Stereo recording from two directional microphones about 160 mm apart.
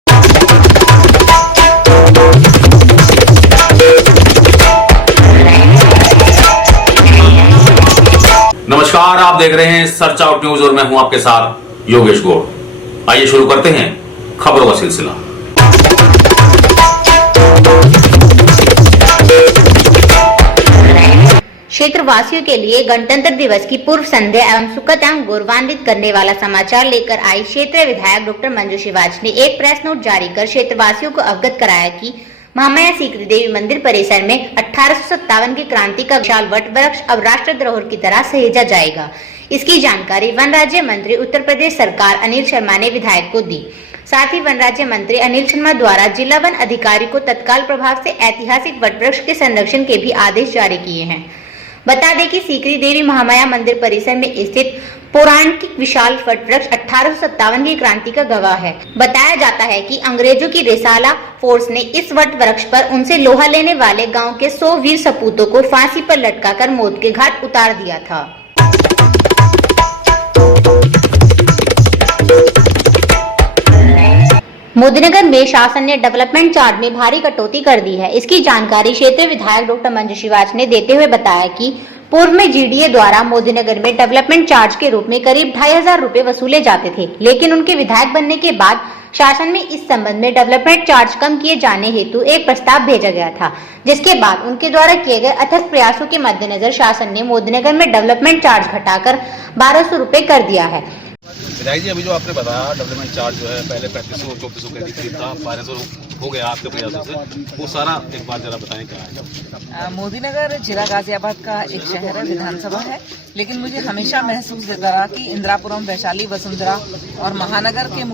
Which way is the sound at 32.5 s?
15° right (ahead or behind).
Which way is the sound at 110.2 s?
15° left (ahead or behind).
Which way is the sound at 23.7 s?
15° right (ahead or behind).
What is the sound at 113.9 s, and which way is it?
Speech, 15° left (ahead or behind).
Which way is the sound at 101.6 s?
Centre (ahead or behind).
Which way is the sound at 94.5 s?
20° right (ahead or behind).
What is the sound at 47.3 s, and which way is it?
A woman's voice, 20° right (ahead or behind).